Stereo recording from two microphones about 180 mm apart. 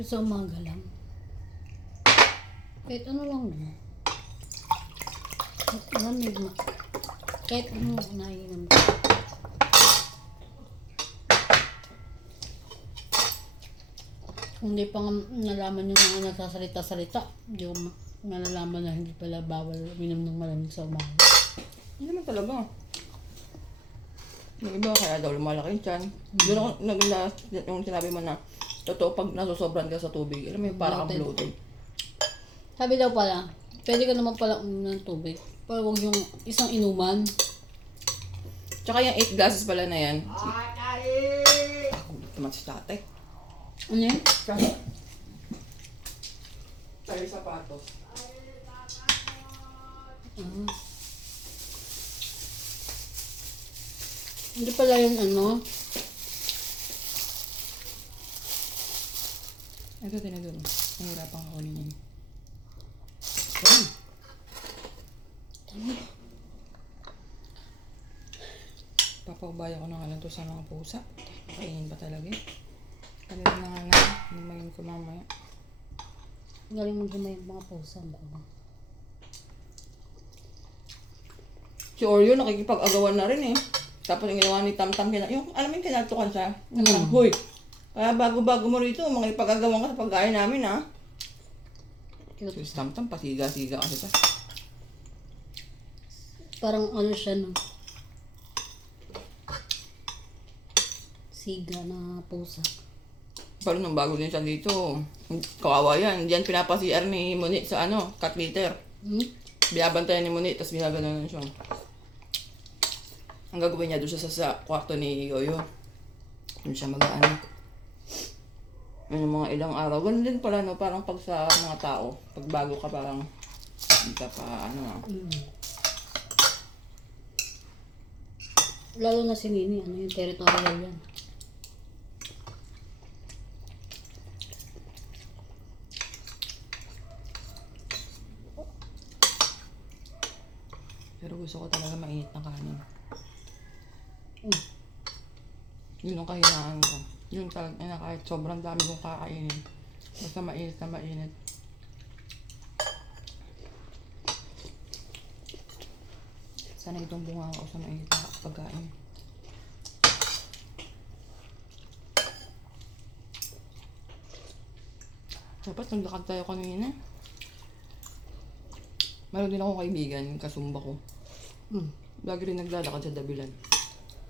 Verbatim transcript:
Isang mangga lang. Kahit ano lang na. Lamig ma. Kahit ano nainom. Kung hindi pa nalaman nyo na nagsasalita-salita, hindi ko nalalaman na hindi pala bawal uminom ng malamig sa umaga. Hindi naman talaga. Yung iba kaya daw lumalaki yung tiyan. Hmm. Doon ako naglas, yung sinabi mo na totoo pag nasusobran ka sa tubig. Alam mo yung parang kang bloated. Sabi daw pala, pwede ka naman pala uminom ng tubig. Pero huwag yung isang inuman. Tsaka yung eight glasses pala na yan. Naman si tate. Ano yun? Tayo sapatos. Ah. Hindi pala yung ano. Ito tinagod. Nahirapan ako ulit yun. Okay. Dami. Papaubaya ko na nga lang ito sa mga pusa. Kainin pa talaga eh. Kaya na nga lang. Lumayin ko mamaya. Galing mag-lumay yung mga pusa. Ba? Si Oreo nakikipag-agawan na rin eh. Tapos yung ginawa ni Tam Tam, yung alam mo yung kinatukan siya. Mm. Hoy, kaya bago-bago mo rito, mga ipag-agawan ka sa pagkain namin ha. So, si Tam Tam, pasiga-siga kasi pa. Parang ano siya no. Siga na pusa. Pero nang bago din siya dito, kawawa yan. Diyan pinapa-C R ni Monique sa ano, cat litter. Hmm? Binabantayan ni Monique, tapos binagano'n siya. Ang gagawin niya doon siya sa, sa kwarto ni Yoyo. Doon siya mag-ano. Yung mga ilang araw. Ganun din pala, no? Parang pag sa mga tao, pag bago ka parang hindi ka pa, ano. Mm. Lalo na si Nini, ano yung territorial yan. Pero gusto ko talaga mainit na kanin. Mm. Yun ang kahinaan ko. Yun talaga na kahit sobrang dami kong kakainin. Basta mainit na mainit. Sana itong bunga ko sa mainit na pagkain. Dapat naglakad tayo kanina. Meron din akong kaibigan, kasumba ko. Mm. Lagi rin naglalakad sa dabilan.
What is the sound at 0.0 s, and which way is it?
Speech, centre (ahead or behind).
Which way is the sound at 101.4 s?
Centre (ahead or behind).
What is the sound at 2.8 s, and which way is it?
Speech, centre (ahead or behind).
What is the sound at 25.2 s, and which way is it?
Speech, 5° right (ahead or behind).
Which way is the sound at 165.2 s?
5° right (ahead or behind).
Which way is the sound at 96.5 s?
Centre (ahead or behind).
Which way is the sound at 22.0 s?
Centre (ahead or behind).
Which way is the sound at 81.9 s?
Centre (ahead or behind).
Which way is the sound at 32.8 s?
Centre (ahead or behind).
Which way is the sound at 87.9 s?
Centre (ahead or behind).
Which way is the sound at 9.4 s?
25° right (ahead or behind).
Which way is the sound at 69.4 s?
5° right (ahead or behind).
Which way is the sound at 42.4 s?
Centre (ahead or behind).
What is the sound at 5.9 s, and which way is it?
Speech, 10° right (ahead or behind).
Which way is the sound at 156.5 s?
5° right (ahead or behind).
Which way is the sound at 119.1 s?
5° right (ahead or behind).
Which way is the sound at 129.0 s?
Centre (ahead or behind).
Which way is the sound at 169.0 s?
5° right (ahead or behind).